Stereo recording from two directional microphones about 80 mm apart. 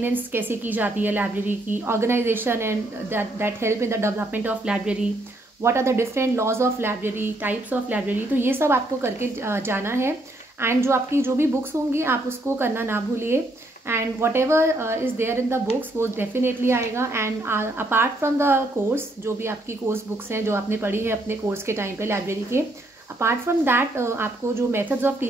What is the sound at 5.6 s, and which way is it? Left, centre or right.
A woman's voice, right.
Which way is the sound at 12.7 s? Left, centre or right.
Right.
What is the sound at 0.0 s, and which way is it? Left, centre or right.
A woman's voice, right.